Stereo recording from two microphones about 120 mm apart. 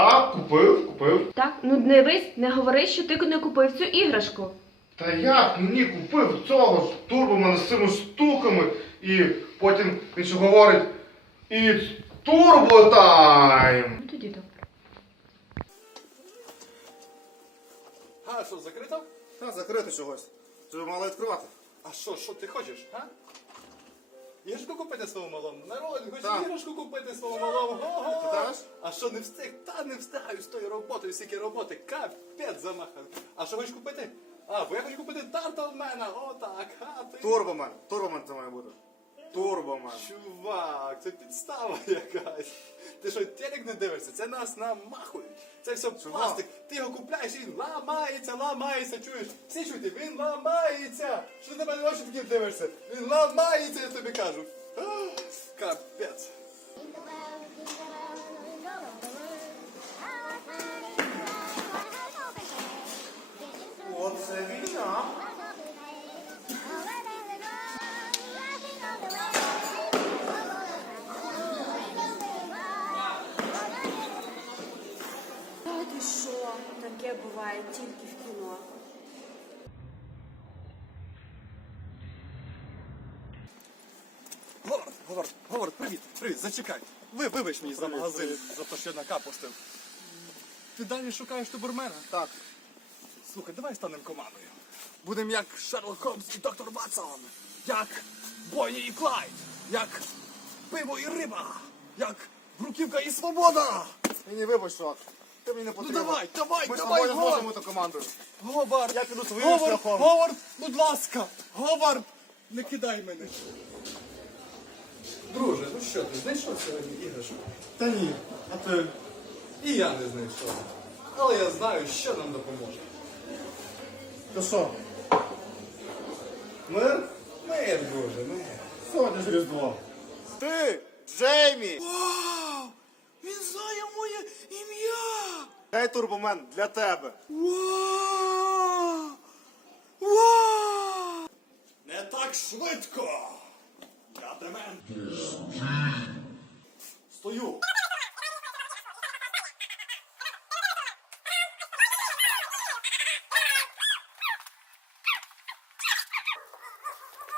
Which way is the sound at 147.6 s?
5° right (ahead or behind).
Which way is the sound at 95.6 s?
25° left (ahead or behind).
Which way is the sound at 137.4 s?
20° left (ahead or behind).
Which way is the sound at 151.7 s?
10° left (ahead or behind).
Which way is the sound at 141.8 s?
90° left.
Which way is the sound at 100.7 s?
Centre (ahead or behind).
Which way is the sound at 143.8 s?
50° left (ahead or behind).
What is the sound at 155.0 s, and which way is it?
Dog, 10° left (ahead or behind).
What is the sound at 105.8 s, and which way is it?
Speech, 5° left (ahead or behind).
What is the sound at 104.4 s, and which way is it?
Music, 30° left (ahead or behind).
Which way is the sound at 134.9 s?
5° left (ahead or behind).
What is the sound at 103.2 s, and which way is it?
Speech, 20° right (ahead or behind).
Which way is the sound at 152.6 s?
10° left (ahead or behind).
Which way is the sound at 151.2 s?
10° left (ahead or behind).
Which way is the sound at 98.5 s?
Centre (ahead or behind).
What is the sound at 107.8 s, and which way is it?
A man's voice, 10° left (ahead or behind).